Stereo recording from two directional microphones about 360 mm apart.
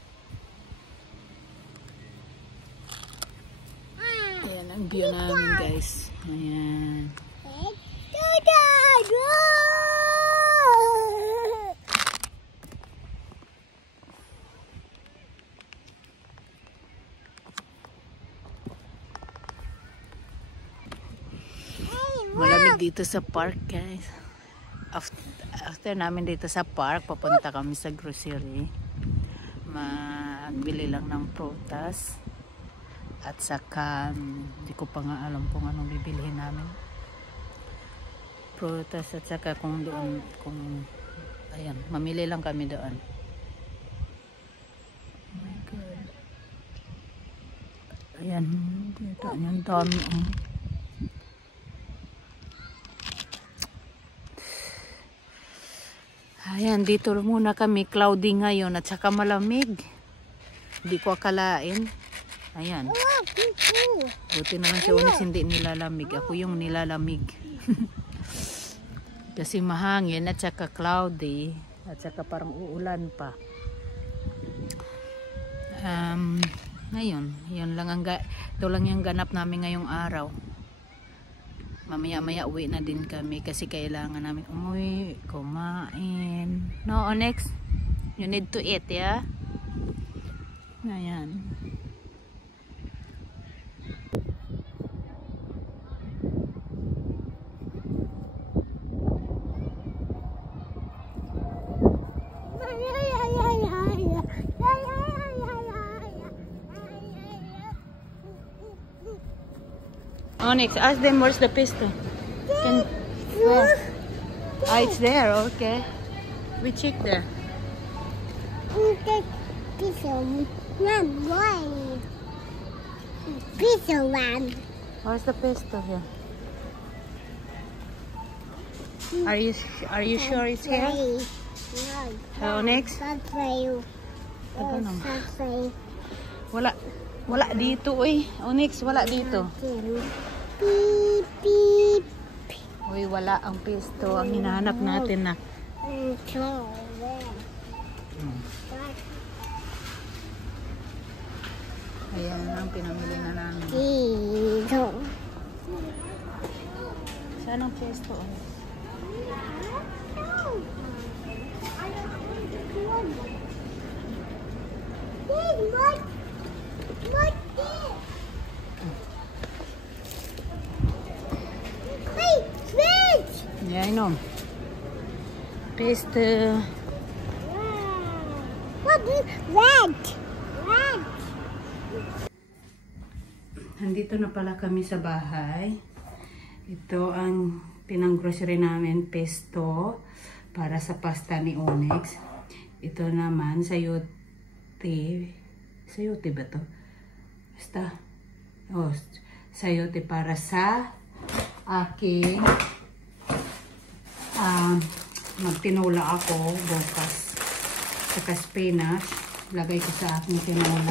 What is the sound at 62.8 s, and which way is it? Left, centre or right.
Speech, right.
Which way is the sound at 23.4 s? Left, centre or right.
Centre.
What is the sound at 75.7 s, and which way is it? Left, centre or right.
Speech, centre.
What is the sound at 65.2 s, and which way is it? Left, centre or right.
Speech, centre.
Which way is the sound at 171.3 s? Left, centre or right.
Centre.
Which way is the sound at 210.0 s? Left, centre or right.
Centre.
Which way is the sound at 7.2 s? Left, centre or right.
Centre.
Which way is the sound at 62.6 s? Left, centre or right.
Centre.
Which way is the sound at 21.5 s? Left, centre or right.
Centre.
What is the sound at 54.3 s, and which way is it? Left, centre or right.
Snort, centre.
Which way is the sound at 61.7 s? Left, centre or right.
Right.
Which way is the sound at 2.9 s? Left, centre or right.
Centre.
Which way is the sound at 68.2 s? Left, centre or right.
Centre.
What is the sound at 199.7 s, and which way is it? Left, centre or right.
A woman's voice, centre.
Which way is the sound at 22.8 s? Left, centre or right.
Centre.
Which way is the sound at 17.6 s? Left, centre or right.
Centre.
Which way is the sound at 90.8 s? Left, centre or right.
Centre.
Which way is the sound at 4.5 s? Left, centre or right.
Centre.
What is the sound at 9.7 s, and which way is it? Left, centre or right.
Cat, centre.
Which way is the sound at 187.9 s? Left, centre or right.
Centre.